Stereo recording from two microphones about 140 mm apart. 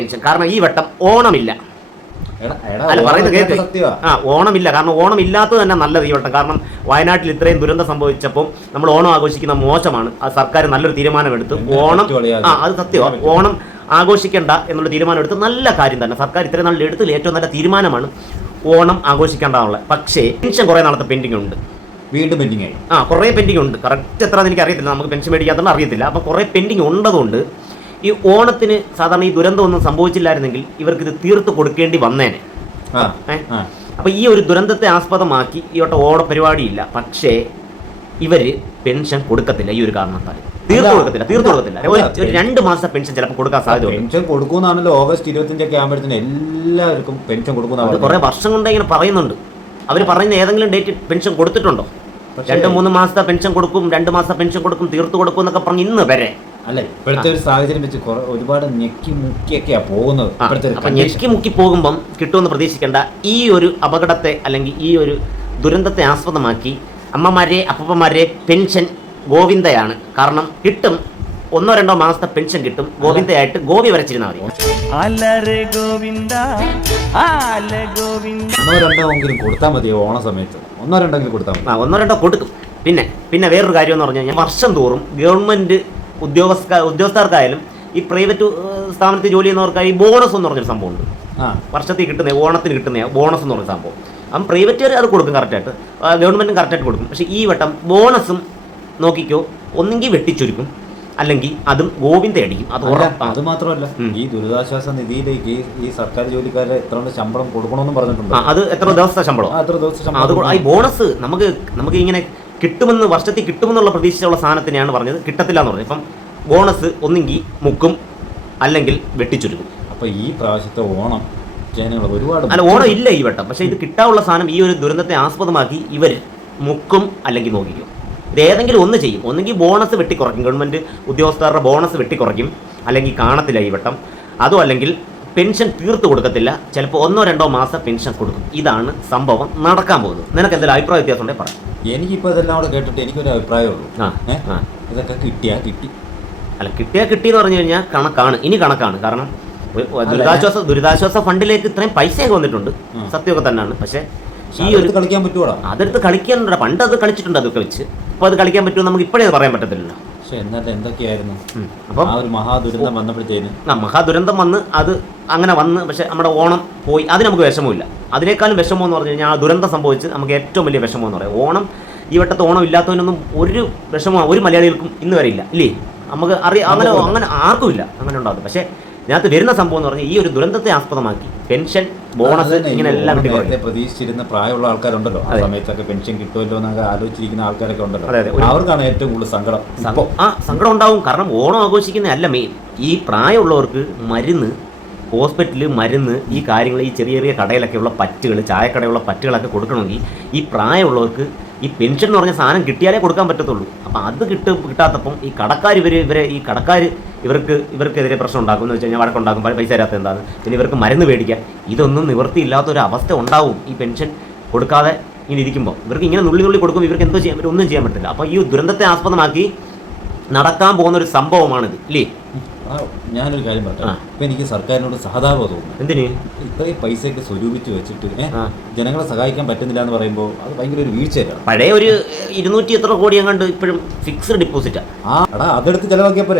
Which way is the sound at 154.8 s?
30° left (ahead or behind).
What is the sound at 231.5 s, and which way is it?
Speech, 15° right (ahead or behind).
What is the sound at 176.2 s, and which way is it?
Speech, 10° right (ahead or behind).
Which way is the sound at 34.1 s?
10° right (ahead or behind).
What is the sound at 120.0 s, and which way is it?
Speech, 35° left (ahead or behind).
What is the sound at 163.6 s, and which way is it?
Speech, 10° right (ahead or behind).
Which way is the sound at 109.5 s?
40° left (ahead or behind).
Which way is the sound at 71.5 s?
10° right (ahead or behind).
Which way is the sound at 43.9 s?
30° left (ahead or behind).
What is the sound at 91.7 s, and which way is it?
A man's voice, 10° right (ahead or behind).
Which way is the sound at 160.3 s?
35° left (ahead or behind).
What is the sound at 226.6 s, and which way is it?
Speech, 35° left (ahead or behind).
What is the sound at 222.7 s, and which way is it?
Speech, 35° left (ahead or behind).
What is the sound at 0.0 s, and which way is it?
A man's voice, 15° right (ahead or behind).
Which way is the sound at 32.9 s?
35° left (ahead or behind).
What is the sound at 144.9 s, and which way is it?
A man's voice, 35° left (ahead or behind).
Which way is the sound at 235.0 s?
30° left (ahead or behind).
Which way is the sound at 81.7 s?
15° right (ahead or behind).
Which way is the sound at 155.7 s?
15° right (ahead or behind).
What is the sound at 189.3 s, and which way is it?
Speech, 40° left (ahead or behind).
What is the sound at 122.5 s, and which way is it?
Speech, 10° right (ahead or behind).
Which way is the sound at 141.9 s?
35° left (ahead or behind).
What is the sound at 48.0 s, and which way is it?
Speech, 15° right (ahead or behind).